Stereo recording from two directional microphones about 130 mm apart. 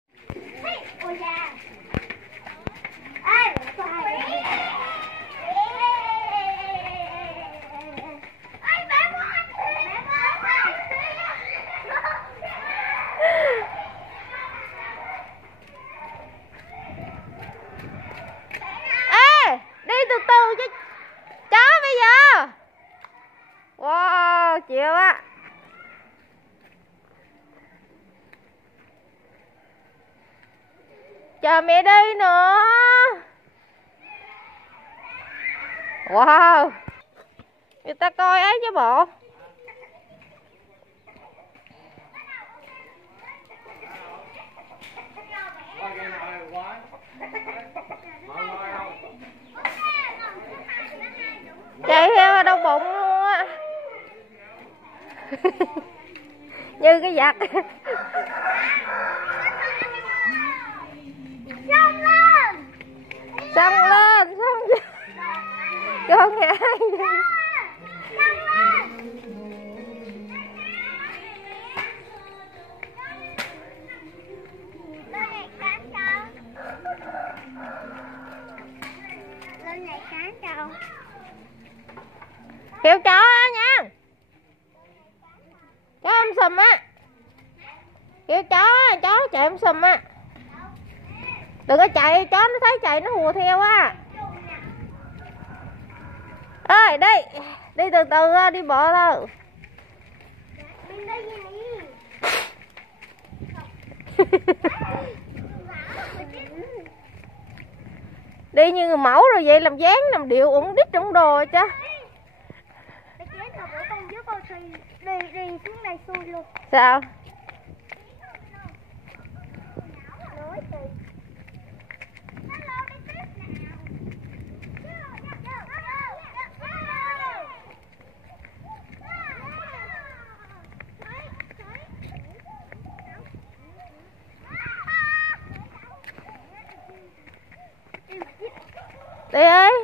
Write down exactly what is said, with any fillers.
Chịu á. Chờ mẹ đi nữa. Wow. Người ta coi ấy chứ bộ. Chạy theo đau bụng luôn á. Như cái giặc. Xông lên. Xông lên, xông lên. Cho ngã. Xông lên. Lên này cán đâu? Lên này cán đâu? Kêu chó nha. Chó em sùm á. Kêu chó, chó chạy em sùm á. Đừng có chạy, chó nó thấy chạy nó hùa theo á. Ơi đi. Đi từ từ, đi bộ thôi. Đi như người mẫu rồi vậy, làm dáng làm điệu ủng đít trong đồ chứ. Đi, đi xuống này xui luôn. Sao? Đi ơi.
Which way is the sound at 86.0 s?
30° left (ahead or behind).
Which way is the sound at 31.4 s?
10° left (ahead or behind).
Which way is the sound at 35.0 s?
25° right (ahead or behind).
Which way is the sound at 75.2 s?
35° right (ahead or behind).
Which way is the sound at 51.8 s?
5° right (ahead or behind).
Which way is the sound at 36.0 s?
10° left (ahead or behind).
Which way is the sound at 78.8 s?
20° left (ahead or behind).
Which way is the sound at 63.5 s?
30° left (ahead or behind).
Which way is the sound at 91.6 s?
25° left (ahead or behind).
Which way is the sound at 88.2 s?
30° left (ahead or behind).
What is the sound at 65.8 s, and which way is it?
Speech, 20° left (ahead or behind).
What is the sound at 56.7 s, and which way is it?
Speech, 15° left (ahead or behind).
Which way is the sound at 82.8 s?
15° left (ahead or behind).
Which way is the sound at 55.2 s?
5° right (ahead or behind).